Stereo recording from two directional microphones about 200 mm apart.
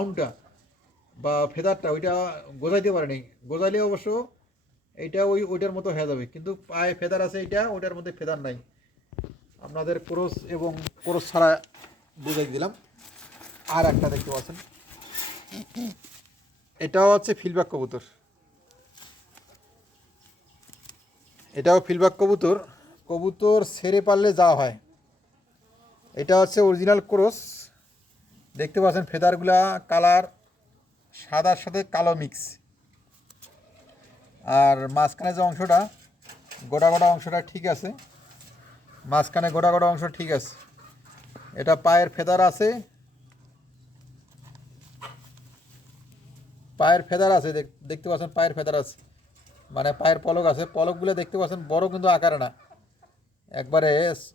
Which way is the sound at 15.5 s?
Centre (ahead or behind).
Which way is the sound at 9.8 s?
45° left (ahead or behind).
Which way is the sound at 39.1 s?
5° left (ahead or behind).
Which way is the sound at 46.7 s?
25° left (ahead or behind).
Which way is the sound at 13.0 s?
5° left (ahead or behind).